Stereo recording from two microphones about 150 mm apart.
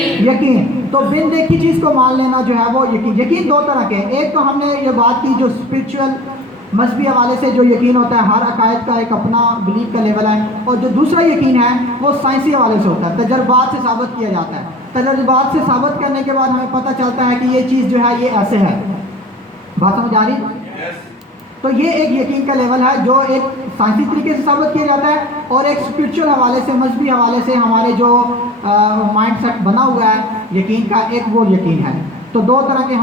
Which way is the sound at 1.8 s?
35° right (ahead or behind).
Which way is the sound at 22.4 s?
45° right (ahead or behind).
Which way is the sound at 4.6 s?
40° right (ahead or behind).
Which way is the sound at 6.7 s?
40° right (ahead or behind).